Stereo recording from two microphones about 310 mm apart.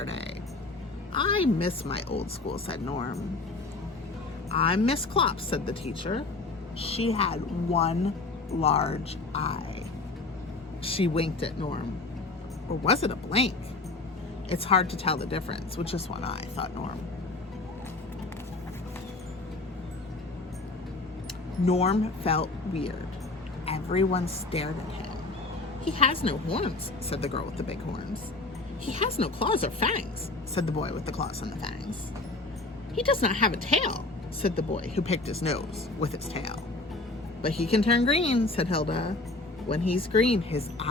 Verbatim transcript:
I miss my old school, said Norm. I'm Miss Klopp, said the teacher. She had one large eye. She winked at Norm. Or was it a blink? It's hard to tell the difference with just one eye, thought Norm. Norm felt weird. Everyone stared at him. He has no horns, said the girl with the big horns. He has no claws or fangs, said the boy with the claws and the fangs. He does not have a tail, said the boy who picked his nose with his tail. But he can turn green, said Hilda. When he's green, his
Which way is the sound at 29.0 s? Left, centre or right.
Centre.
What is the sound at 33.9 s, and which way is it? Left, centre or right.
A woman's voice, centre.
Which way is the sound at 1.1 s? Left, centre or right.
Centre.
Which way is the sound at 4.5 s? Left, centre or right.
Centre.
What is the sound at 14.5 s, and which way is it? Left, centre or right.
A woman's voice, centre.